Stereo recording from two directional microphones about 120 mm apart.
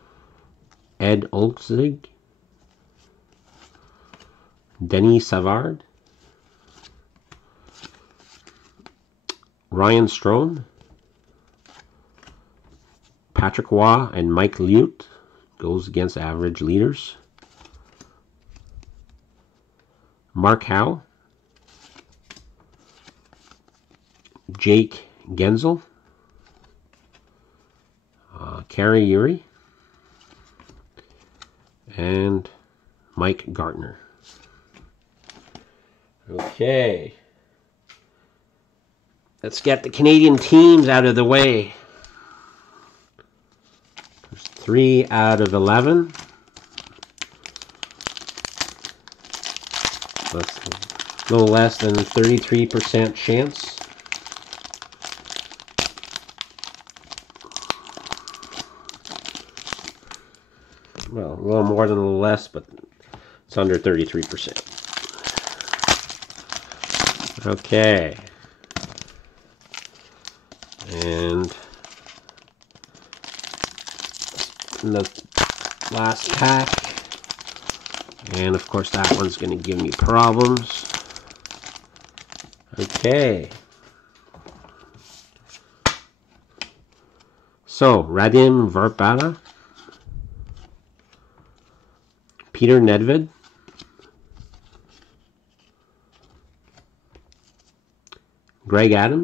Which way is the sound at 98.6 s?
25° left (ahead or behind).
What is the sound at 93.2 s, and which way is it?
Shuffling cards, centre (ahead or behind).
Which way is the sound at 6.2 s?
Centre (ahead or behind).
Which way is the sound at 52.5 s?
55° left (ahead or behind).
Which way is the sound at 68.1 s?
10° right (ahead or behind).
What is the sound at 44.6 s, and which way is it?
Speech, 30° left (ahead or behind).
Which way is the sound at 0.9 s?
25° left (ahead or behind).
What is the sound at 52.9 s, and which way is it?
Speech, 30° left (ahead or behind).